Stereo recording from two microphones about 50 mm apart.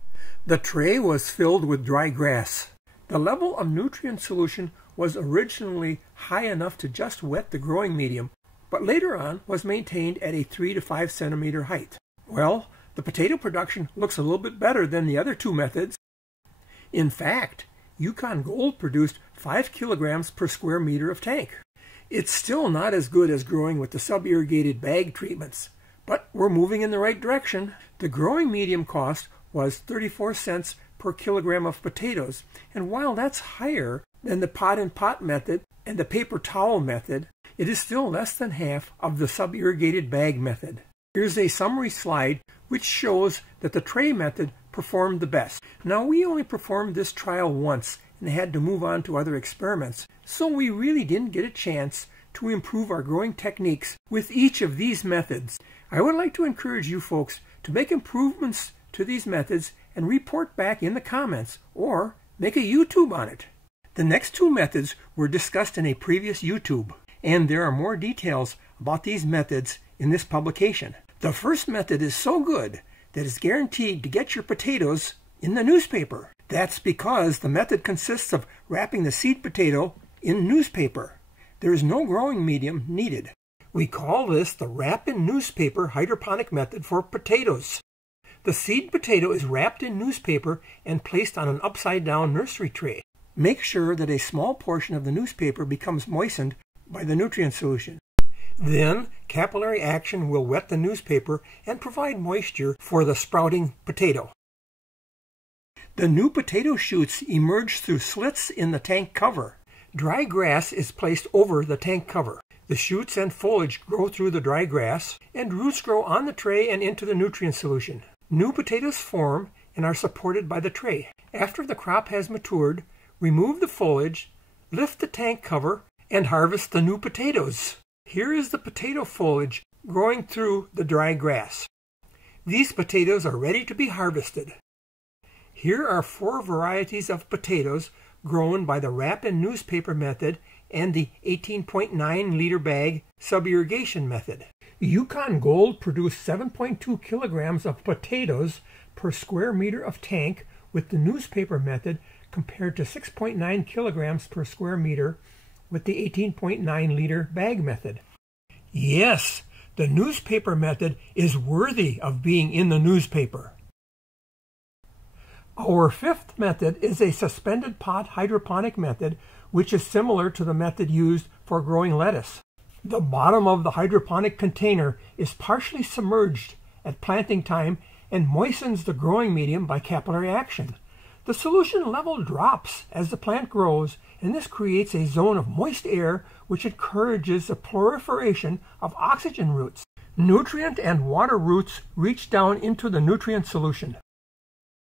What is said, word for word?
The tray was filled with dry grass. The level of nutrient solution was originally high enough to just wet the growing medium, but later on was maintained at a three to five centimeter height. Well, the potato production looks a little bit better than the other two methods. In fact, Yukon Gold produced five kilograms per square meter of tank. It's still not as good as growing with the sub-irrigated bag treatments, but we're moving in the right direction. The growing medium cost was thirty-four cents per kilogram of potatoes, and while that's higher than the pot-in-pot method and the paper towel method, it is still less than half of the sub-irrigated bag method. Here's a summary slide which shows that the tray method performed the best. Now, we only performed this trial once and had to move on to other experiments, so we really didn't get a chance to improve our growing techniques with each of these methods. I would like to encourage you folks to make improvements to these methods and report back in the comments or make a YouTube on it. The next two methods were discussed in a previous YouTube, and there are more details about these methods in this publication. The first method is so good that it's guaranteed to get your potatoes in the newspaper. That's because the method consists of wrapping the seed potato in newspaper. There is no growing medium needed. We call this the wrap-in newspaper hydroponic method for potatoes. The seed potato is wrapped in newspaper and placed on an upside-down nursery tray. Make sure that a small portion of the newspaper becomes moistened by the nutrient solution. Then, capillary action will wet the newspaper and provide moisture for the sprouting potato. The new potato shoots emerge through slits in the tank cover. Dry grass is placed over the tank cover. The shoots and foliage grow through the dry grass, and roots grow on the tray and into the nutrient solution. New potatoes form and are supported by the tray. After the crop has matured, remove the foliage, lift the tank cover, and harvest the new potatoes. Here is the potato foliage growing through the dry grass. These potatoes are ready to be harvested. Here are four varieties of potatoes grown by the wrap-in newspaper method and the eighteen point nine liter bag sub-irrigation method. Yukon Gold produced seven point two kilograms of potatoes per square meter of tank with the newspaper method compared to six point nine kilograms per square meter with the eighteen point nine liter bag method. Yes, the newspaper method is worthy of being in the newspaper. Our fifth method is a suspended pot hydroponic method, which is similar to the method used for growing lettuce. The bottom of the hydroponic container is partially submerged at planting time and moistens the growing medium by capillary action. The solution level drops as the plant grows, and this creates a zone of moist air which encourages the proliferation of oxygen roots. Nutrient and water roots reach down into the nutrient solution.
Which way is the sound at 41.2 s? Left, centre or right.
Left.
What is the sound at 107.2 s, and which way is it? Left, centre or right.
Speech, left.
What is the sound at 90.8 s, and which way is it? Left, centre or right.
Speech, left.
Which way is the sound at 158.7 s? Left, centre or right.
Left.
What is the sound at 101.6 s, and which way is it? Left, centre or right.
Speech, left.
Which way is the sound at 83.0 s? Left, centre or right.
Left.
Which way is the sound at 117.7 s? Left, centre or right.
Left.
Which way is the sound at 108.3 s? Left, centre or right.
Left.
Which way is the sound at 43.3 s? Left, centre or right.
Left.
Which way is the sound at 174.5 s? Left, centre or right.
Left.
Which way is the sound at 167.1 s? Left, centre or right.
Centre.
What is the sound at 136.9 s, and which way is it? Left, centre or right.
Speech, left.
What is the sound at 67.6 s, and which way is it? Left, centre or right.
Speech, left.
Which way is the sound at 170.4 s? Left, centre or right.
Left.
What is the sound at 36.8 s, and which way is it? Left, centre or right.
Speech, left.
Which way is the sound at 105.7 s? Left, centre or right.
Left.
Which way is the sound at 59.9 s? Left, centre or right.
Left.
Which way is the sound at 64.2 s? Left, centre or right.
Left.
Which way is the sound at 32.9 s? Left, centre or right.
Left.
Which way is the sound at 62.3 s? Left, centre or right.
Left.